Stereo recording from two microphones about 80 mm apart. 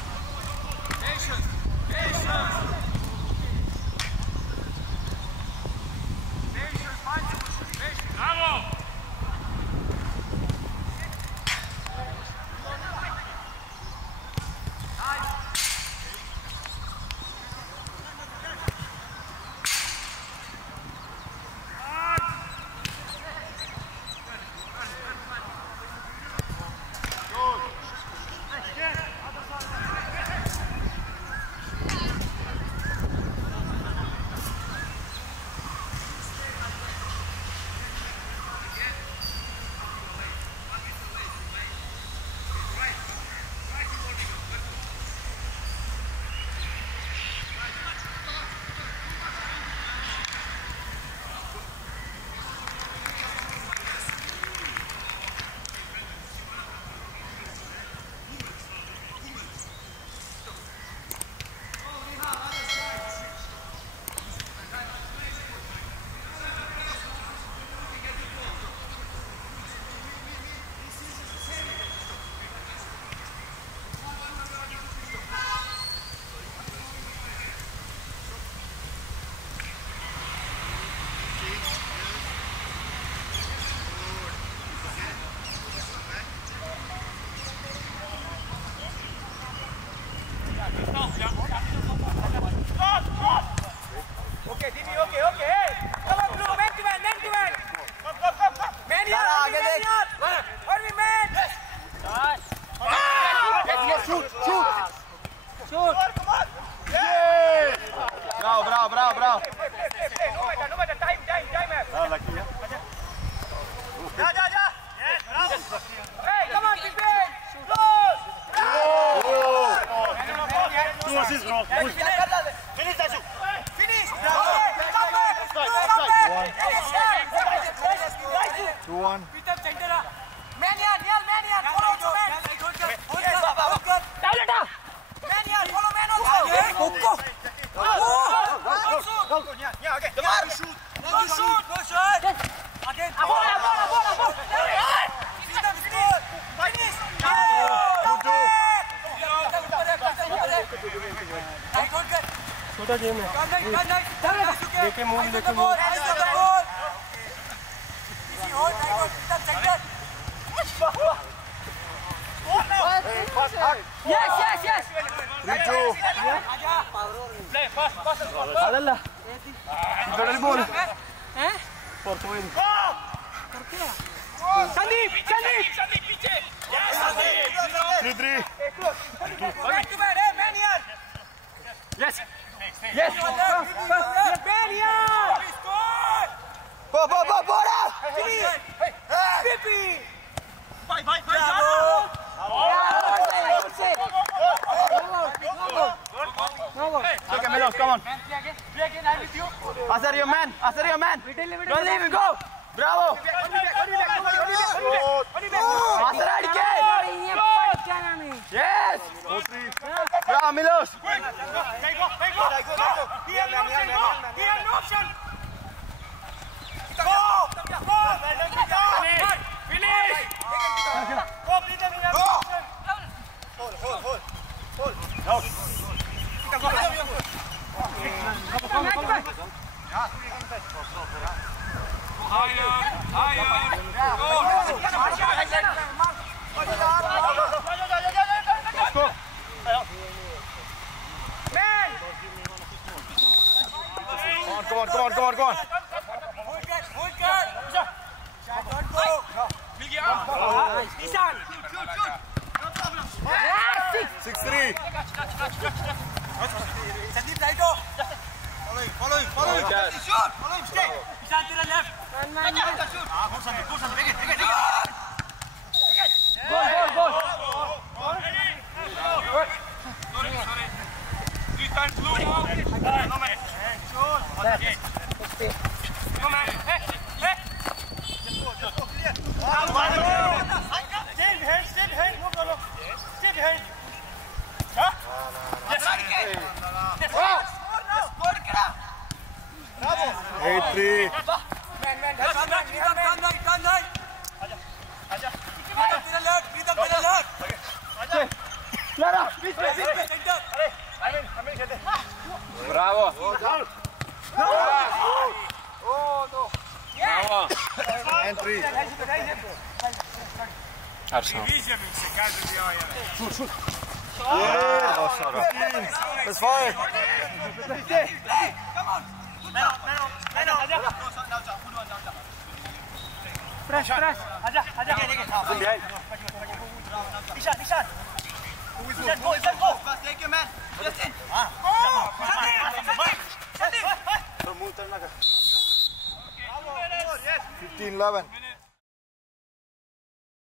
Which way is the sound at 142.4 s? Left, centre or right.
Centre.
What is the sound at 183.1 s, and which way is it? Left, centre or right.
Speech, right.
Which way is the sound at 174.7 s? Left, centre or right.
Right.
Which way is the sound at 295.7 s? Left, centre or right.
Right.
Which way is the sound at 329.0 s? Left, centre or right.
Right.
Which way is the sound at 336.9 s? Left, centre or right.
Left.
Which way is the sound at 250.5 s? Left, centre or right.
Right.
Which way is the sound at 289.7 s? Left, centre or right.
Left.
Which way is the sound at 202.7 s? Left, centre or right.
Right.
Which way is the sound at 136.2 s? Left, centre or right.
Right.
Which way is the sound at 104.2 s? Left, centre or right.
Left.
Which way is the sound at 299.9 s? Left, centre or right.
Right.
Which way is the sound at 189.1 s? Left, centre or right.
Right.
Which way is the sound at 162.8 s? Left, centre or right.
Left.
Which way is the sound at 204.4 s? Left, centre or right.
Left.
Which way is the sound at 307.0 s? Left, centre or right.
Left.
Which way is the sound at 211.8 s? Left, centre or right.
Right.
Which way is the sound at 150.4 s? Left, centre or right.
Right.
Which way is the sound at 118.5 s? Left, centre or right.
Left.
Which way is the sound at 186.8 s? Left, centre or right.
Right.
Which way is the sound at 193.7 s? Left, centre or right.
Right.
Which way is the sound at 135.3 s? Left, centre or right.
Right.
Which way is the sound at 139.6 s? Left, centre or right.
Centre.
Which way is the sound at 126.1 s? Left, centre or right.
Right.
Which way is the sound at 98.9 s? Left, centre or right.
Right.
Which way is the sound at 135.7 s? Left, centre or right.
Right.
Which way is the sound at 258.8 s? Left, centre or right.
Right.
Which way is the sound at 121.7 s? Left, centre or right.
Right.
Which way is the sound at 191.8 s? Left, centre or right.
Right.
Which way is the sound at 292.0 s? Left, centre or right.
Right.